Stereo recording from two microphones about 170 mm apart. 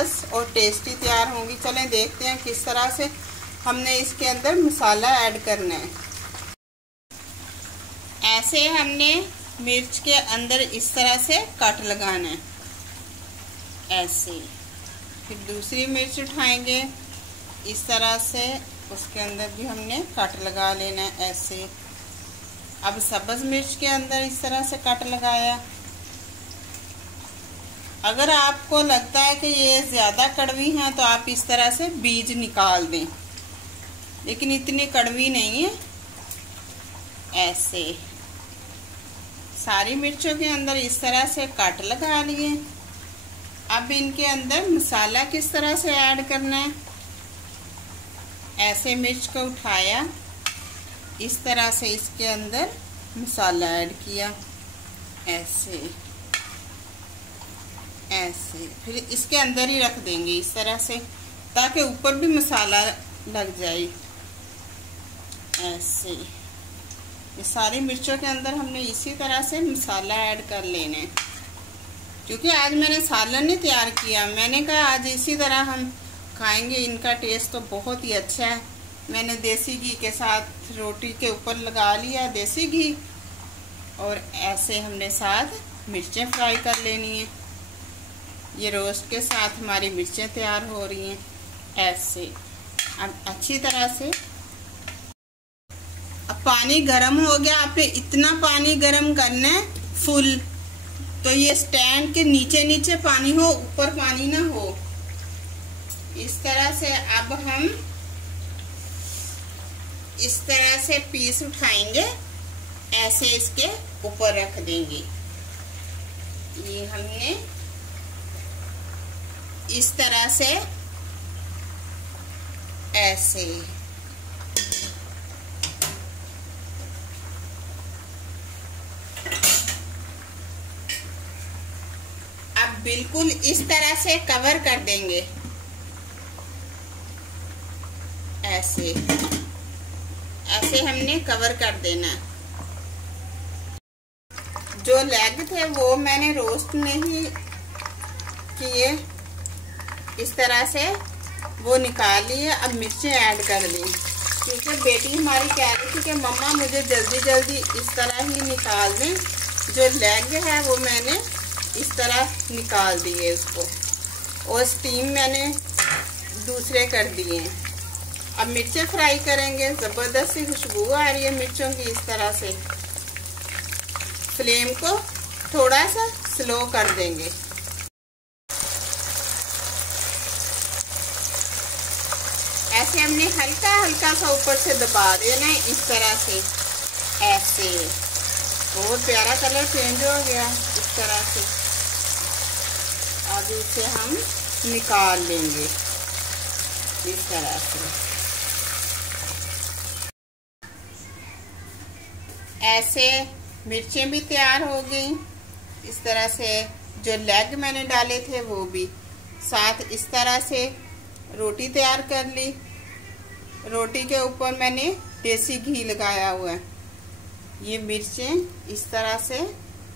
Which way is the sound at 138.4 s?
60° left (ahead or behind).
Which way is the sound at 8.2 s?
30° left (ahead or behind).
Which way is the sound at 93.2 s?
35° left (ahead or behind).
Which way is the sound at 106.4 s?
55° left (ahead or behind).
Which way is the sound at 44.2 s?
40° left (ahead or behind).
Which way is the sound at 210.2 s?
5° left (ahead or behind).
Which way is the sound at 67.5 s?
40° left (ahead or behind).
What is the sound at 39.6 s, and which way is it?
A woman's voice, 35° left (ahead or behind).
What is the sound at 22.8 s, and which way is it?
A woman's voice, 35° left (ahead or behind).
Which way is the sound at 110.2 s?
50° left (ahead or behind).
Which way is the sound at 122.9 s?
60° left (ahead or behind).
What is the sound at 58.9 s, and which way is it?
A woman's voice, 30° left (ahead or behind).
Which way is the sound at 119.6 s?
50° left (ahead or behind).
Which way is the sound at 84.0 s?
35° left (ahead or behind).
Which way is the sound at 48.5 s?
35° left (ahead or behind).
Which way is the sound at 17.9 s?
40° left (ahead or behind).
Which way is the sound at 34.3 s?
35° left (ahead or behind).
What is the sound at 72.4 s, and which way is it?
A woman's voice, 30° left (ahead or behind).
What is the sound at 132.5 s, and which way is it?
A woman's voice, 40° left (ahead or behind).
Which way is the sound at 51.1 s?
35° left (ahead or behind).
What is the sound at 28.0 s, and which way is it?
A woman's voice, 40° left (ahead or behind).